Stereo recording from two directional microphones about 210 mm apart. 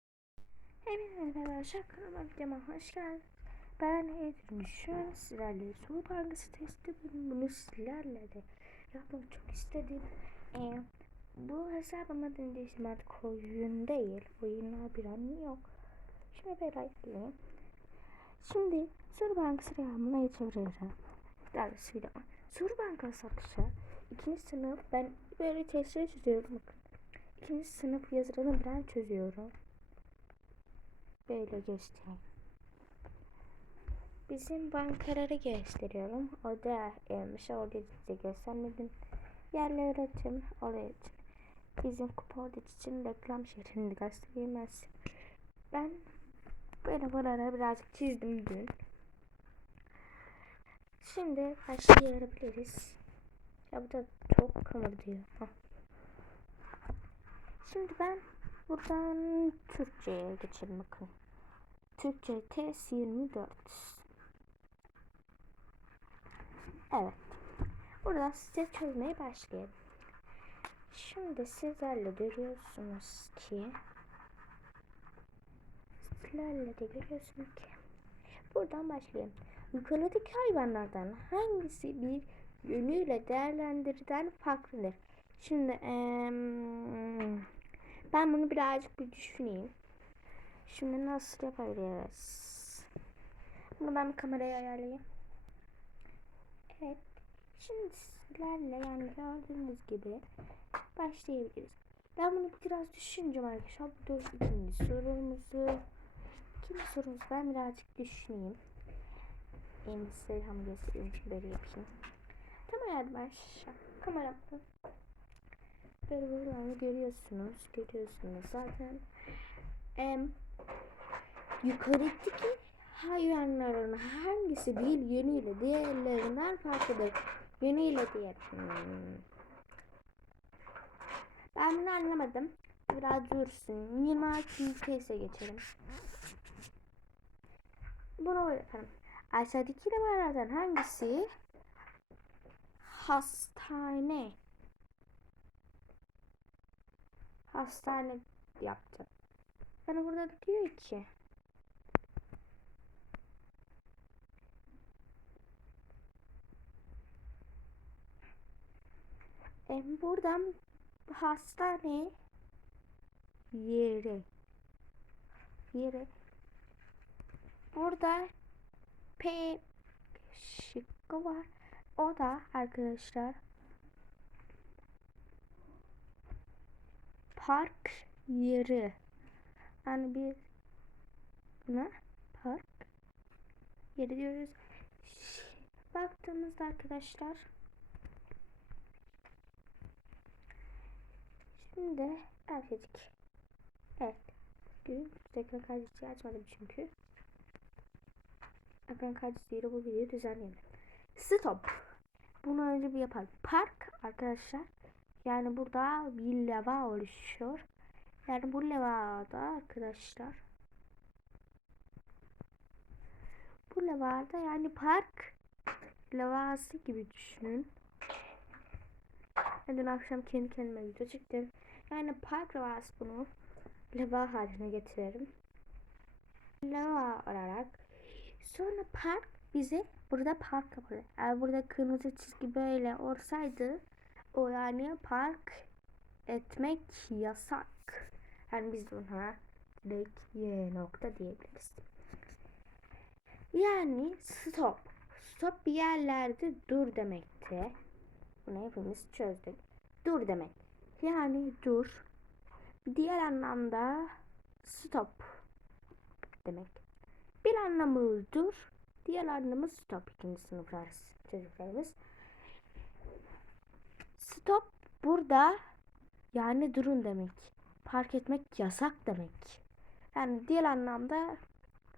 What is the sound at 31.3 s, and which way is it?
Speech, 20° right (ahead or behind).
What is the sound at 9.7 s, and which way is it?
A woman's voice, 5° right (ahead or behind).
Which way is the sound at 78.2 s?
Centre (ahead or behind).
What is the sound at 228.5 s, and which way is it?
A woman's voice, 5° left (ahead or behind).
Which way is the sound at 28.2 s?
15° right (ahead or behind).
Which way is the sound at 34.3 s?
10° right (ahead or behind).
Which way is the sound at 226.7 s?
Centre (ahead or behind).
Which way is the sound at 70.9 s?
Centre (ahead or behind).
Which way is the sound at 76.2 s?
Centre (ahead or behind).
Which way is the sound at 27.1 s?
15° right (ahead or behind).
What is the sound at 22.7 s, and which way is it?
A woman's voice, 5° right (ahead or behind).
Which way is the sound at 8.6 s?
Centre (ahead or behind).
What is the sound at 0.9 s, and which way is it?
A woman's voice, centre (ahead or behind).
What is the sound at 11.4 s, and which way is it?
A woman's voice, 5° right (ahead or behind).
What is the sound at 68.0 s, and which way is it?
Speech, 5° right (ahead or behind).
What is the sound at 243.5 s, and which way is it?
A woman's voice, 5° left (ahead or behind).